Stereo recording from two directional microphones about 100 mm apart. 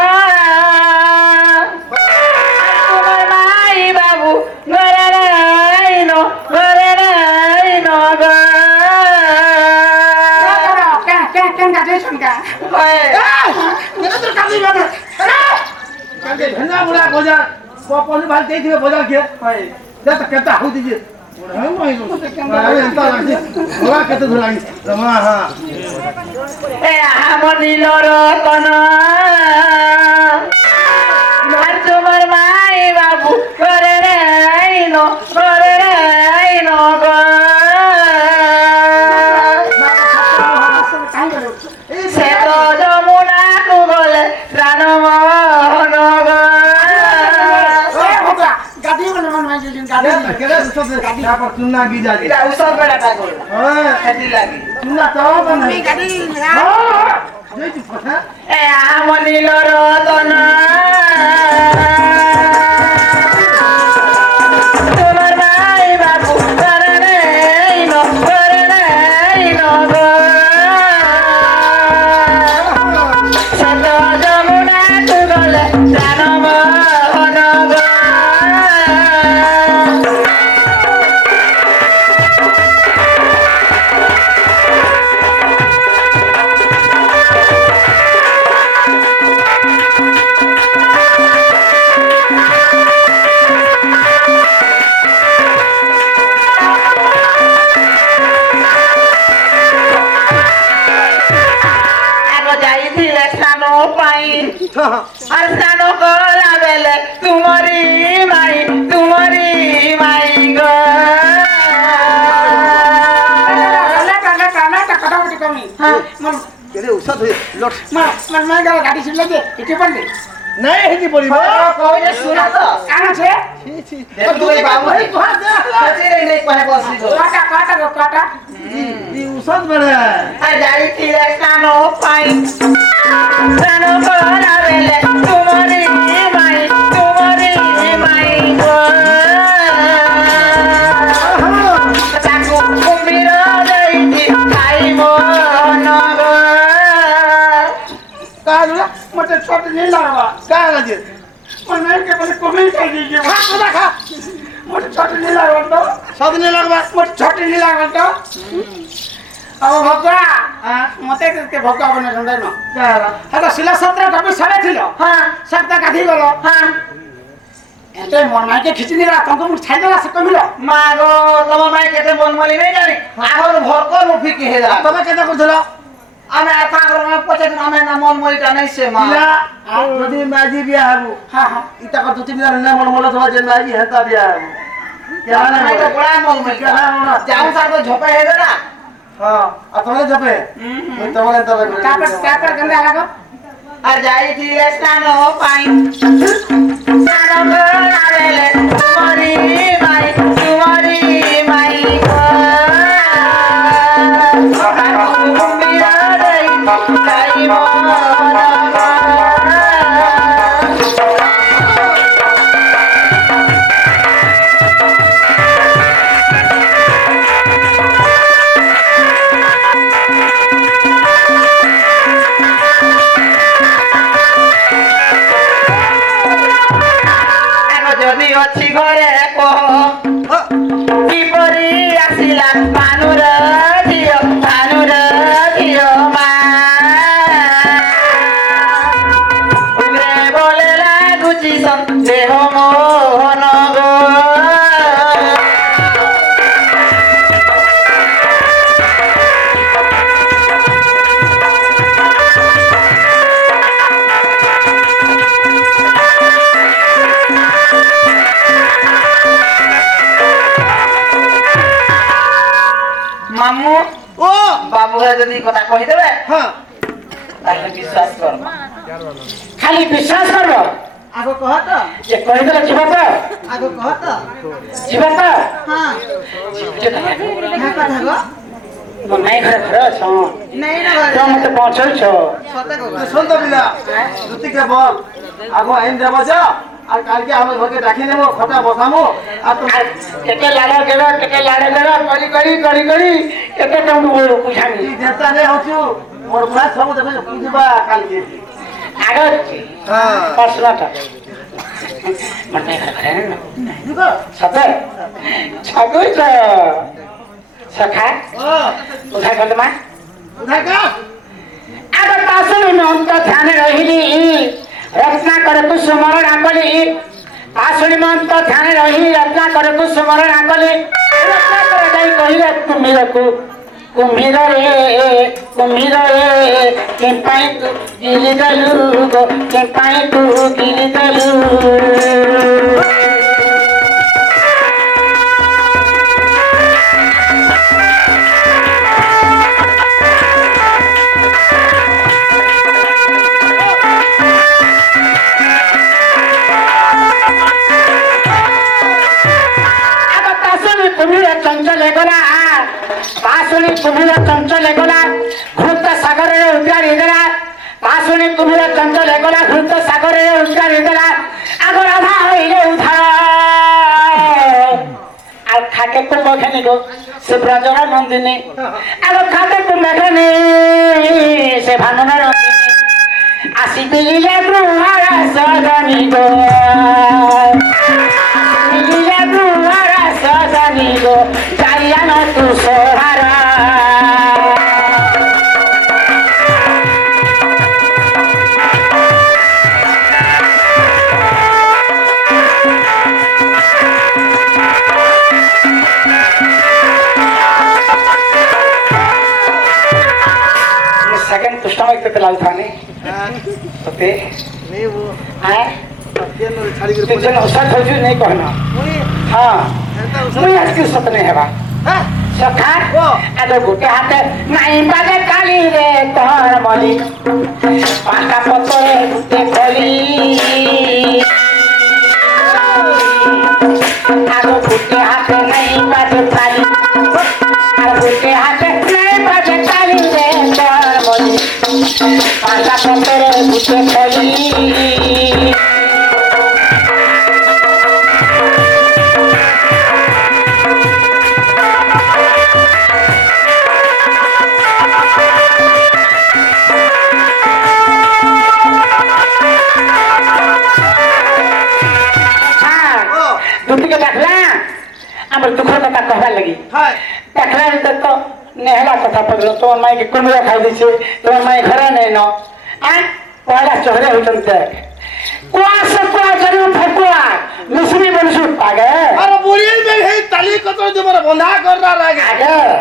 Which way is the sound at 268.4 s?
20° right (ahead or behind).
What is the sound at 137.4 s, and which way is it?
Music, 15° left (ahead or behind).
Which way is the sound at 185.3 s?
5° right (ahead or behind).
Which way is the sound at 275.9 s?
15° left (ahead or behind).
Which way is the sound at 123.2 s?
Centre (ahead or behind).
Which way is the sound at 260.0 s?
10° left (ahead or behind).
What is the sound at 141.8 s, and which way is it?
Music, 10° left (ahead or behind).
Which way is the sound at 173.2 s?
5° right (ahead or behind).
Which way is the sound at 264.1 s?
5° left (ahead or behind).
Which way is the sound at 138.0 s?
5° left (ahead or behind).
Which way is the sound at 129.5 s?
Centre (ahead or behind).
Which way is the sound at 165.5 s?
Centre (ahead or behind).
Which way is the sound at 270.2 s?
15° right (ahead or behind).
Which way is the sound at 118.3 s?
5° left (ahead or behind).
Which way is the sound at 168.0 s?
5° left (ahead or behind).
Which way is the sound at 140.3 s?
15° left (ahead or behind).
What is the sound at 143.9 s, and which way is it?
Music, centre (ahead or behind).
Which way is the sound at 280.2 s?
Centre (ahead or behind).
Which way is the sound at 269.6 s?
Centre (ahead or behind).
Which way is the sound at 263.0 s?
10° left (ahead or behind).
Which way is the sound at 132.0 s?
5° left (ahead or behind).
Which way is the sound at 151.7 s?
5° left (ahead or behind).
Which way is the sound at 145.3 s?
15° left (ahead or behind).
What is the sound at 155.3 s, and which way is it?
A woman's voice, 5° left (ahead or behind).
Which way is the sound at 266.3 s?
5° left (ahead or behind).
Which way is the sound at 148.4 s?
5° left (ahead or behind).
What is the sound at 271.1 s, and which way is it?
Speech, centre (ahead or behind).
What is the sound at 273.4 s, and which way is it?
Speech, centre (ahead or behind).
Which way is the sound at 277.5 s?
Centre (ahead or behind).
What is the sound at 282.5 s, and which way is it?
Speech, centre (ahead or behind).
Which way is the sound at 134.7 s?
5° right (ahead or behind).